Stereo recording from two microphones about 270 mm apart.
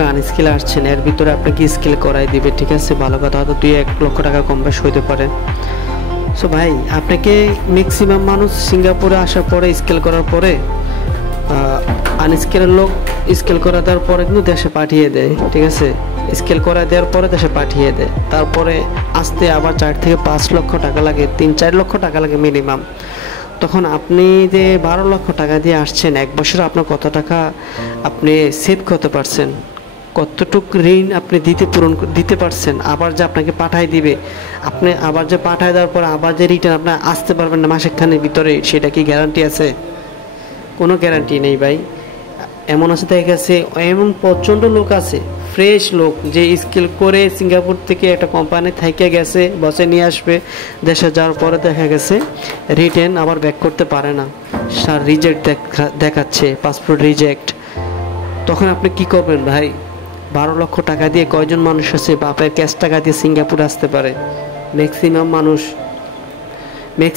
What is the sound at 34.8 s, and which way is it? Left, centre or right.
A man's voice, left.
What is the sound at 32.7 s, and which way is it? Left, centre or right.
A man's voice, left.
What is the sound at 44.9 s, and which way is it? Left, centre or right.
Speech, left.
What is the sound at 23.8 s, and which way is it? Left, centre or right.
A man's voice, left.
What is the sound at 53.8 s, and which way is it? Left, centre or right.
Speech, left.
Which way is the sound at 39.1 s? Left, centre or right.
Left.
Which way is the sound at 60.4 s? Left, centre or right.
Left.